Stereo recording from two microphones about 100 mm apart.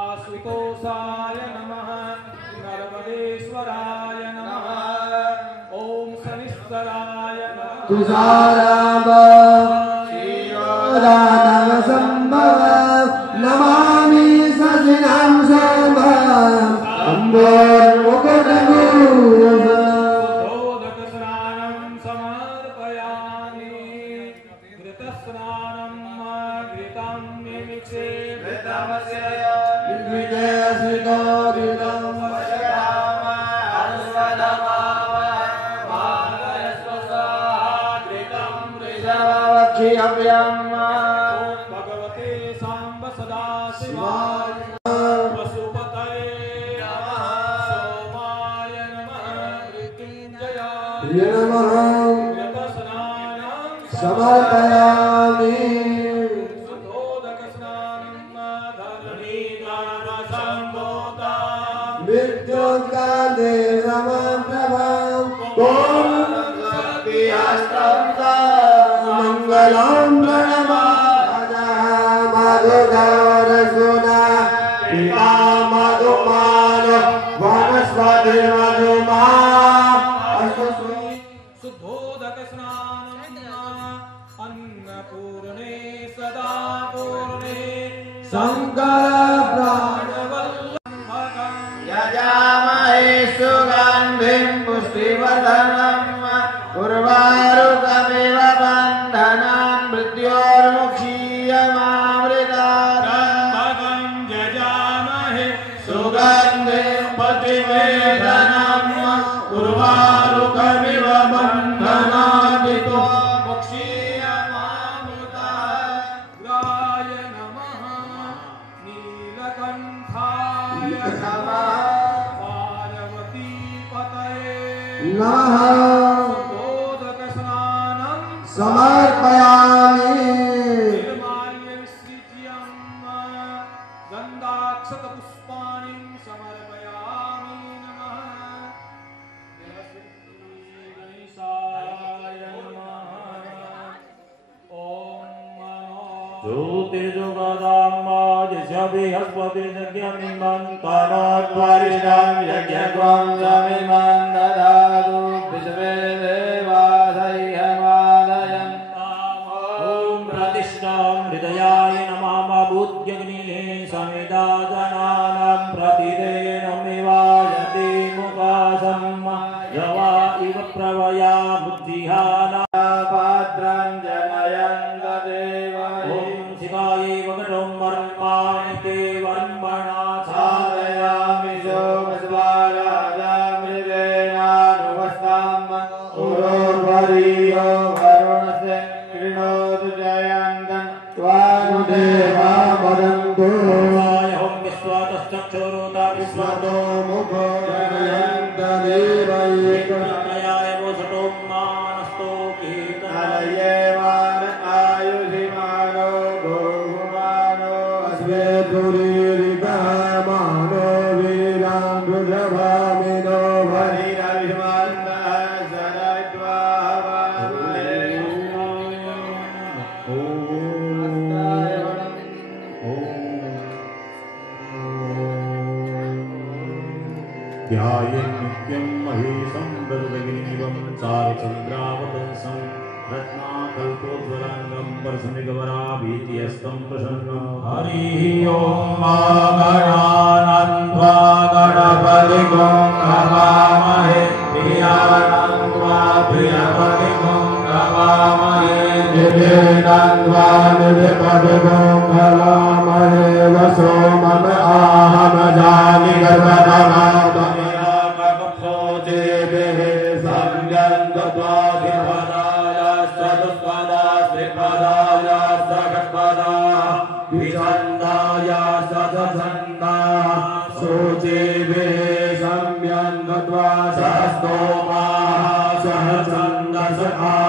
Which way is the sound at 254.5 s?
10° right (ahead or behind).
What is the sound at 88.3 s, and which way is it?
Mantra, 10° left (ahead or behind).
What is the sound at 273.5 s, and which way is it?
Chant, 20° right (ahead or behind).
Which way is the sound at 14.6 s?
10° right (ahead or behind).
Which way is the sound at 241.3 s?
20° right (ahead or behind).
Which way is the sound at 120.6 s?
5° right (ahead or behind).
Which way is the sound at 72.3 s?
40° right (ahead or behind).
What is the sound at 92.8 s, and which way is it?
Chant, 5° left (ahead or behind).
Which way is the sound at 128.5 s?
5° right (ahead or behind).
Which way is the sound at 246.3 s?
20° right (ahead or behind).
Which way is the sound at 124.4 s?
5° right (ahead or behind).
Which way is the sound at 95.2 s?
5° left (ahead or behind).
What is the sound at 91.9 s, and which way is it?
Mantra, 5° left (ahead or behind).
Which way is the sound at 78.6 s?
35° right (ahead or behind).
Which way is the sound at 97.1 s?
5° left (ahead or behind).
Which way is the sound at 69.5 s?
Centre (ahead or behind).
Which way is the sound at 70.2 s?
Centre (ahead or behind).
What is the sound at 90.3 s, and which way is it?
Music, 5° left (ahead or behind).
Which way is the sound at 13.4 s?
15° right (ahead or behind).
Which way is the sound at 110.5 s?
5° left (ahead or behind).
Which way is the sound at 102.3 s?
5° left (ahead or behind).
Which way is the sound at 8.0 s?
5° left (ahead or behind).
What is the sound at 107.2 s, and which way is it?
Chant, 5° left (ahead or behind).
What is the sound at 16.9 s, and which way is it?
Chant, 5° right (ahead or behind).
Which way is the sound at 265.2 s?
20° right (ahead or behind).